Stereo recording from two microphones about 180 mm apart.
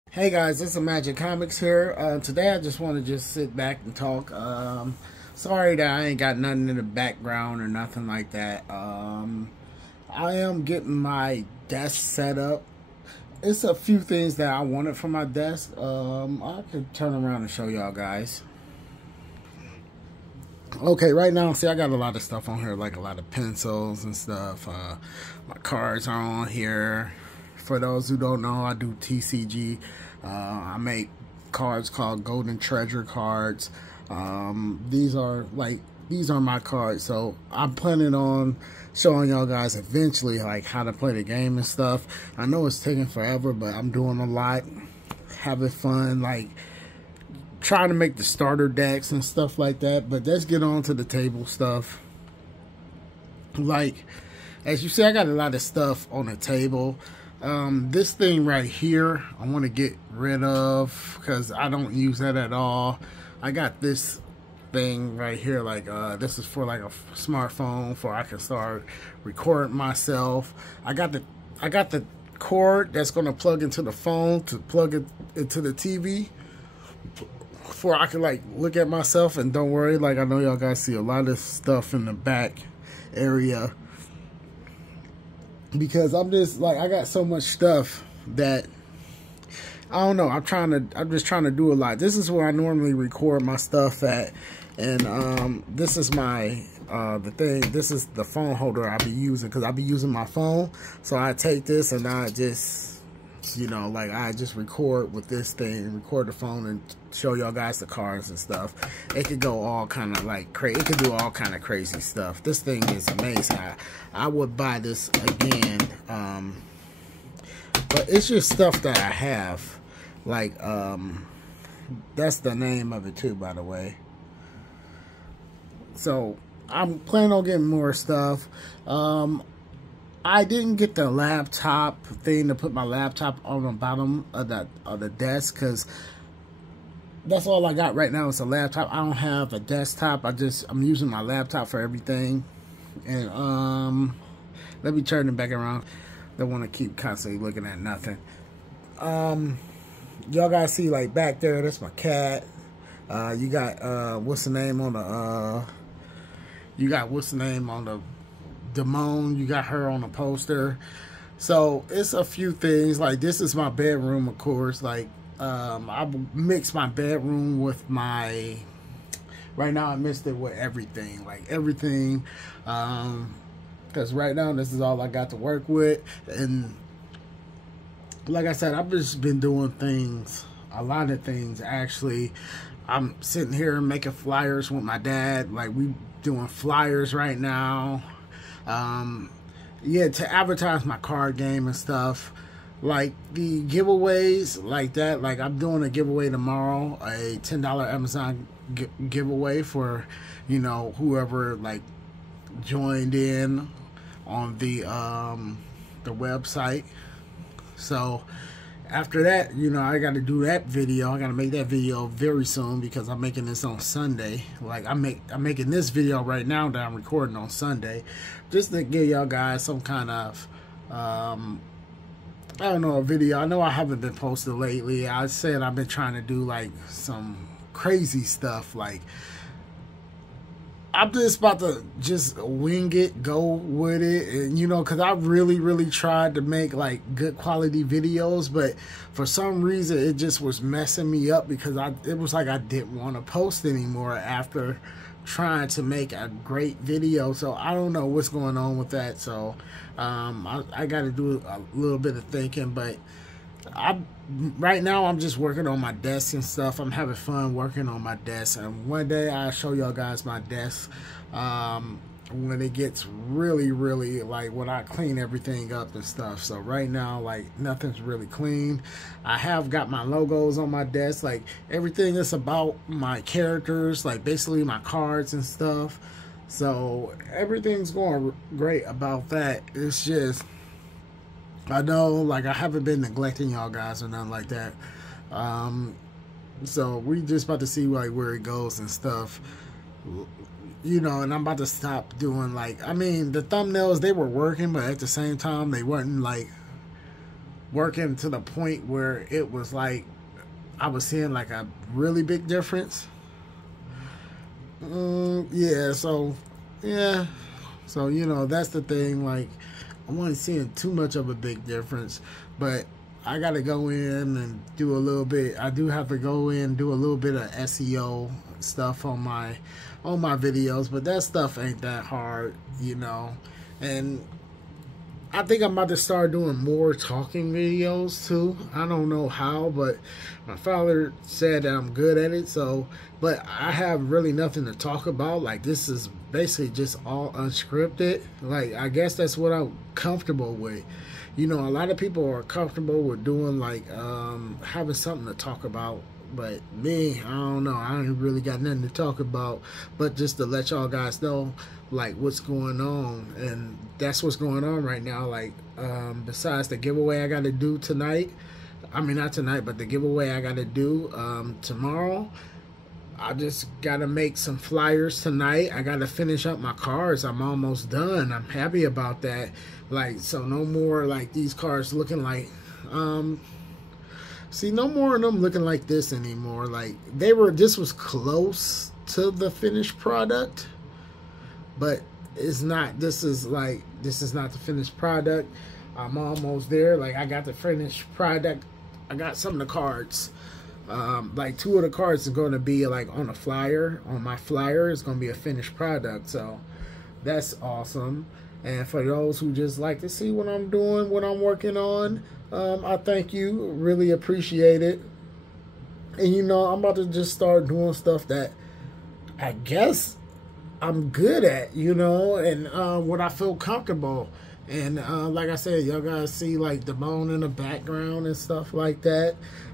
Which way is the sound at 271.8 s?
5° left (ahead or behind).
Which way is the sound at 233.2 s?
5° right (ahead or behind).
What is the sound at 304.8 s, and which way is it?
Speech, 5° right (ahead or behind).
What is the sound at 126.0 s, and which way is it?
Speech, 15° right (ahead or behind).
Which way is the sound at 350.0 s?
Centre (ahead or behind).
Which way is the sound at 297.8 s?
5° left (ahead or behind).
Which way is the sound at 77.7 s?
Centre (ahead or behind).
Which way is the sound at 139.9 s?
15° right (ahead or behind).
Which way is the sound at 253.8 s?
5° right (ahead or behind).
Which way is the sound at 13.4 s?
25° right (ahead or behind).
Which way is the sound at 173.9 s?
25° right (ahead or behind).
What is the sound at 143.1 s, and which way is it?
Mantra, 25° right (ahead or behind).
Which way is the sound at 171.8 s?
15° right (ahead or behind).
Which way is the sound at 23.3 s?
Centre (ahead or behind).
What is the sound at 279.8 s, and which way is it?
Speech, 5° right (ahead or behind).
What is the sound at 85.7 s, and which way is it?
Speech, 25° right (ahead or behind).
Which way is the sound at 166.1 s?
15° right (ahead or behind).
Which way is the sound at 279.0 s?
5° left (ahead or behind).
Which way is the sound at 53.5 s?
5° right (ahead or behind).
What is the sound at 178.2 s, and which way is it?
A man's voice, 5° left (ahead or behind).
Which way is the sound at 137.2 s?
40° right (ahead or behind).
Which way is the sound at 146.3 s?
10° right (ahead or behind).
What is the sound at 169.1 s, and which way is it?
Speech, 20° left (ahead or behind).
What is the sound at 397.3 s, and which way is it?
Speech, 10° left (ahead or behind).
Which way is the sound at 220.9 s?
10° right (ahead or behind).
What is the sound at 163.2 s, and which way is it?
Speech, 5° right (ahead or behind).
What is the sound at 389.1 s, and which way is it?
Speech, centre (ahead or behind).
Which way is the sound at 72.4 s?
10° left (ahead or behind).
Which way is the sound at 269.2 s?
10° left (ahead or behind).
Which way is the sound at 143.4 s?
35° right (ahead or behind).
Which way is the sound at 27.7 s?
15° right (ahead or behind).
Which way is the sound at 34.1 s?
15° right (ahead or behind).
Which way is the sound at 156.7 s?
5° right (ahead or behind).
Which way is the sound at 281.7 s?
Centre (ahead or behind).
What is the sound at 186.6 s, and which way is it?
Speech, 5° left (ahead or behind).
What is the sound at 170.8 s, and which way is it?
Speech, centre (ahead or behind).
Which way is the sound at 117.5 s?
10° right (ahead or behind).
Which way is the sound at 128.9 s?
30° right (ahead or behind).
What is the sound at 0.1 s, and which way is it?
Speech, 5° right (ahead or behind).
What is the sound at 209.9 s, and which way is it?
Speech, 10° left (ahead or behind).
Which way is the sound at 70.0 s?
5° right (ahead or behind).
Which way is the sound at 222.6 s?
Centre (ahead or behind).